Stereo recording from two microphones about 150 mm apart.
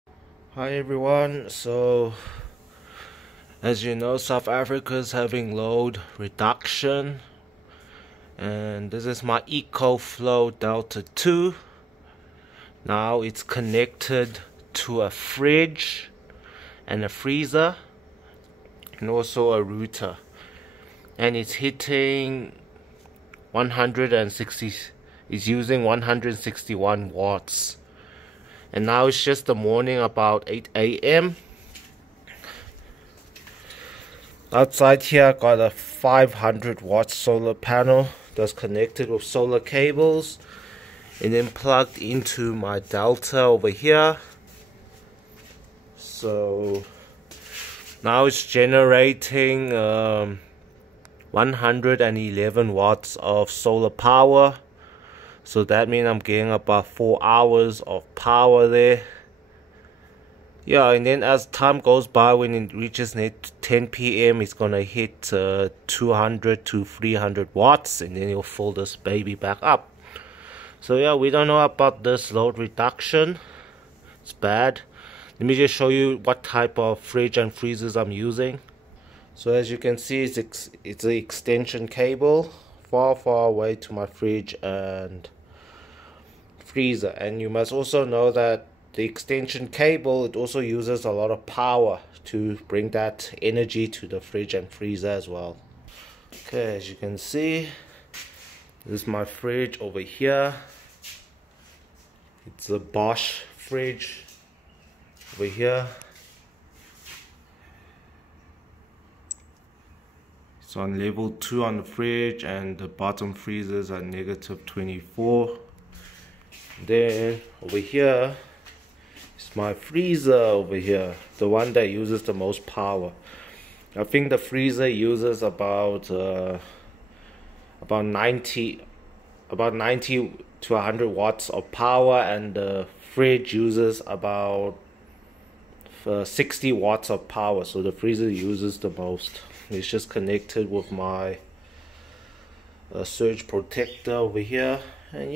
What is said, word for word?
Hi everyone. So as you know, South Africa is having load reduction, and this is my EcoFlow Delta two. Now it's connected to a fridge and a freezer and also a router, and it's hitting one hundred sixty, it's using one hundred sixty-one watts. And now it's just the morning, about eight A M Outside here I got a five hundred watt solar panel that's connected with solar cables and then plugged into my Delta over here. So now it's generating um, one hundred eleven watts of solar power. So that means I'm getting about four hours of power there. Yeah, and then as time goes by, when it reaches ten P M it's gonna hit uh, two hundred to three hundred watts, and then it'll fill this baby back up. So yeah, we don't know about this load reduction. It's bad. Let me just show you what type of fridge and freezers I'm using. So as you can see, it's ex it's an extension cable far far away to my fridge and freezer. And you must also know that the extension cable, it also uses a lot of power to bring that energy to the fridge and freezer as well. Okay, as you can see, this is my fridge over here. It's a Bosch fridge over here. It's on level two on the fridge, and the bottom freezers are negative twenty-four. Then over here is my freezer over here, the one that uses the most power. I think the freezer uses about uh, about ninety about ninety to one hundred watts of power, and the fridge uses about uh, sixty watts of power. So the freezer uses the most. It's just connected with my uh, surge protector over here, and yeah.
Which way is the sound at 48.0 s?
10° right (ahead or behind).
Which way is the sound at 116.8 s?
10° left (ahead or behind).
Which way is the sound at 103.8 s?
20° left (ahead or behind).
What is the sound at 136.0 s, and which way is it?
Speech, centre (ahead or behind).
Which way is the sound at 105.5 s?
20° left (ahead or behind).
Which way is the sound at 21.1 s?
10° right (ahead or behind).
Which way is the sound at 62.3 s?
15° right (ahead or behind).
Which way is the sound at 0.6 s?
Centre (ahead or behind).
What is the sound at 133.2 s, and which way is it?
Speech, centre (ahead or behind).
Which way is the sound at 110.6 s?
Centre (ahead or behind).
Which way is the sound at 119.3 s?
Centre (ahead or behind).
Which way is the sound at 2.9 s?
Centre (ahead or behind).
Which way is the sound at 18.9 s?
5° right (ahead or behind).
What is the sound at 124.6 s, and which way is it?
Speech, 5° left (ahead or behind).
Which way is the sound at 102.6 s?
10° left (ahead or behind).